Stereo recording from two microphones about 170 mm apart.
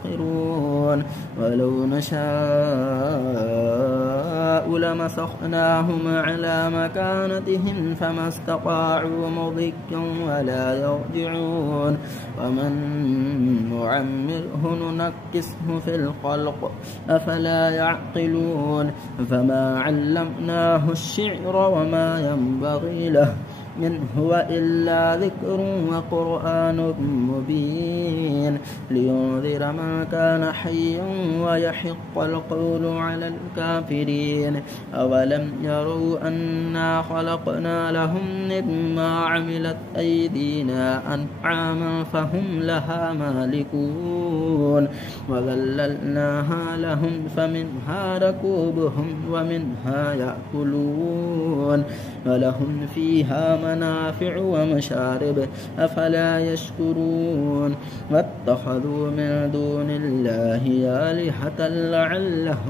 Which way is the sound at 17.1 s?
20° left (ahead or behind).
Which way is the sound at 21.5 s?
15° left (ahead or behind).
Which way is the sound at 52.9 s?
5° left (ahead or behind).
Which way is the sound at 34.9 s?
Centre (ahead or behind).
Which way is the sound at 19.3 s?
10° left (ahead or behind).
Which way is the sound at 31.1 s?
5° left (ahead or behind).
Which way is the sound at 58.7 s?
5° left (ahead or behind).